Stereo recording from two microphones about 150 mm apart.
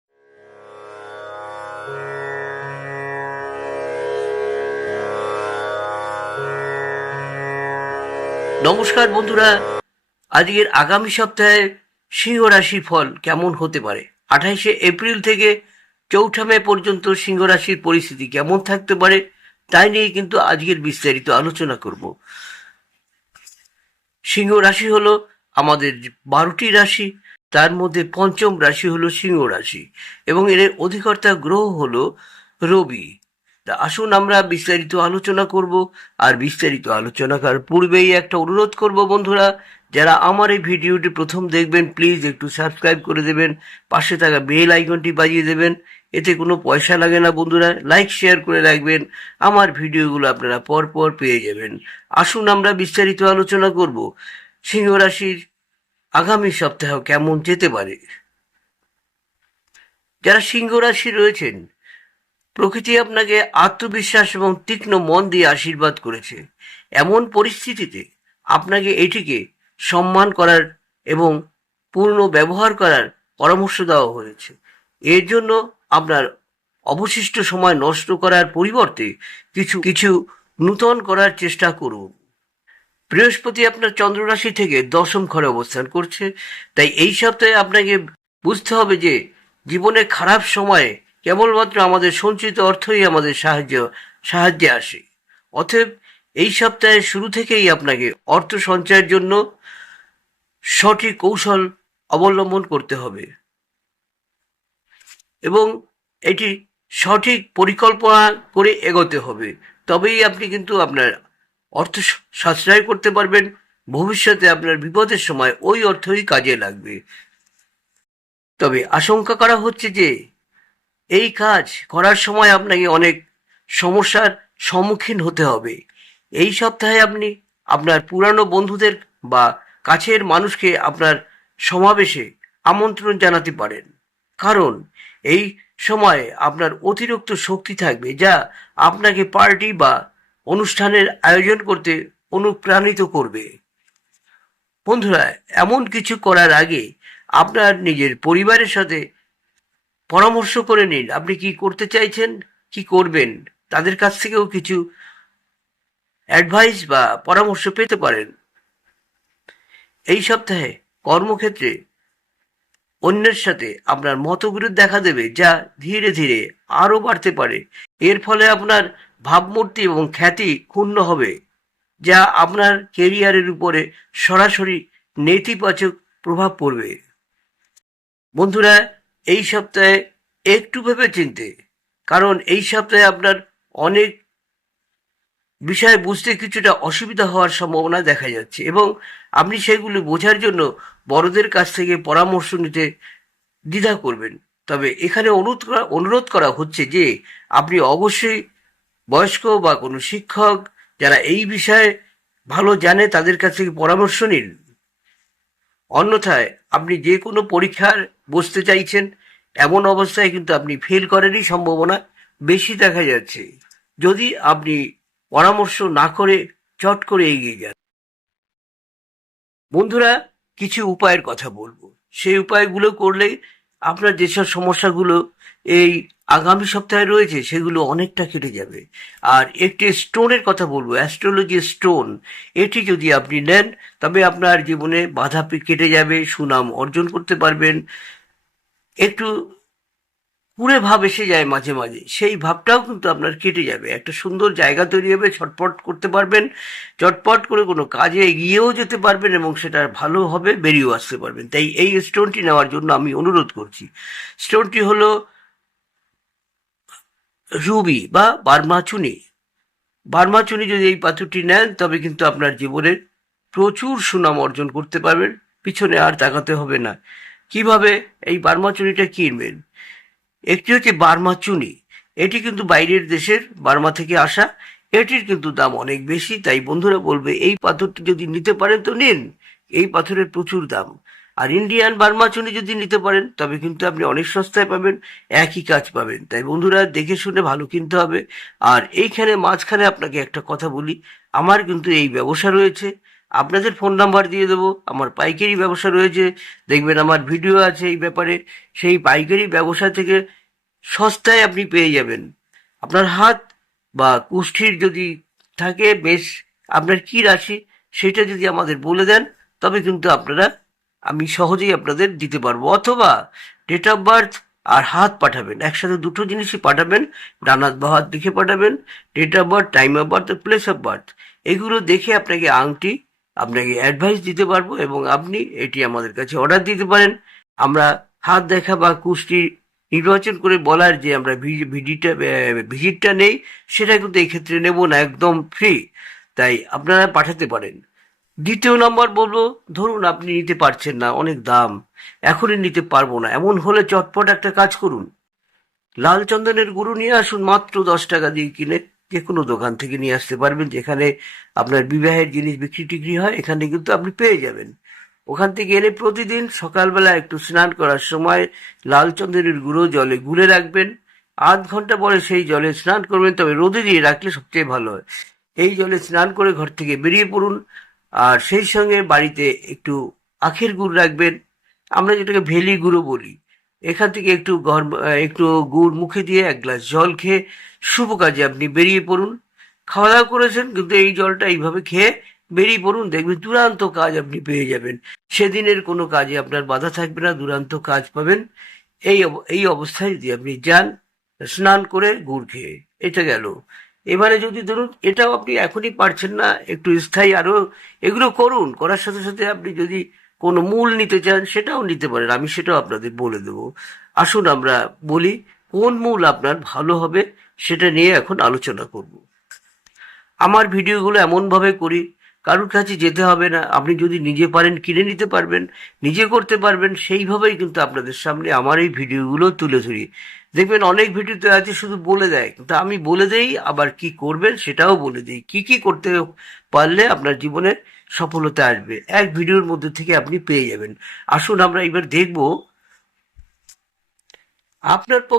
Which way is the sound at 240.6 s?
5° left (ahead or behind).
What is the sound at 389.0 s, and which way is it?
Speech, centre (ahead or behind).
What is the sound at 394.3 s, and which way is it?
Speech, 15° right (ahead or behind).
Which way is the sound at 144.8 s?
Centre (ahead or behind).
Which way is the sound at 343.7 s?
10° right (ahead or behind).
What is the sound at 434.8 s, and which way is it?
A man's voice, 30° right (ahead or behind).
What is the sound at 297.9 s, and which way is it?
Speech, 10° right (ahead or behind).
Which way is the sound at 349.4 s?
Centre (ahead or behind).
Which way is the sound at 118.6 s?
5° right (ahead or behind).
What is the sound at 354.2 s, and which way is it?
Speech, 20° right (ahead or behind).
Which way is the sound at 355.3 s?
10° right (ahead or behind).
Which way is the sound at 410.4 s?
Centre (ahead or behind).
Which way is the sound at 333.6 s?
15° right (ahead or behind).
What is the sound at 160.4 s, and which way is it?
A man's voice, centre (ahead or behind).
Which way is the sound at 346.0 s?
15° right (ahead or behind).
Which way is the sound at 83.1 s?
Centre (ahead or behind).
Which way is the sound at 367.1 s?
15° left (ahead or behind).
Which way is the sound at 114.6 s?
5° left (ahead or behind).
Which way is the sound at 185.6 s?
Centre (ahead or behind).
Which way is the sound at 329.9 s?
Centre (ahead or behind).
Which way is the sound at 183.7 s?
Centre (ahead or behind).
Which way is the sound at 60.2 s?
Centre (ahead or behind).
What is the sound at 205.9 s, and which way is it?
Speech, centre (ahead or behind).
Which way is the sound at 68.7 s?
5° left (ahead or behind).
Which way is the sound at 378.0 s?
Centre (ahead or behind).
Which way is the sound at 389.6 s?
Centre (ahead or behind).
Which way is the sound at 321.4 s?
Centre (ahead or behind).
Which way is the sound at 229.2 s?
5° left (ahead or behind).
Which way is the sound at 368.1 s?
10° right (ahead or behind).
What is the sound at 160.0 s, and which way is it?
A man's voice, centre (ahead or behind).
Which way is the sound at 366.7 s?
5° right (ahead or behind).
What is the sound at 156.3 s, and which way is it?
A man's voice, centre (ahead or behind).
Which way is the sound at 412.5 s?
5° right (ahead or behind).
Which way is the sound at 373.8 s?
10° right (ahead or behind).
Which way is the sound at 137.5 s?
Centre (ahead or behind).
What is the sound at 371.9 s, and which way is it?
Speech, 15° right (ahead or behind).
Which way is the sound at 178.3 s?
Centre (ahead or behind).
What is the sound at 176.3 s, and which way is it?
Speech, 15° left (ahead or behind).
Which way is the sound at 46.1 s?
Centre (ahead or behind).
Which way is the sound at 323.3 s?
10° right (ahead or behind).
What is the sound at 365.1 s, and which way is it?
Speech, 25° right (ahead or behind).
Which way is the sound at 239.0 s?
5° left (ahead or behind).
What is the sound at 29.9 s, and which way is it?
Speech, centre (ahead or behind).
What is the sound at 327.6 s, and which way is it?
A man's voice, 15° right (ahead or behind).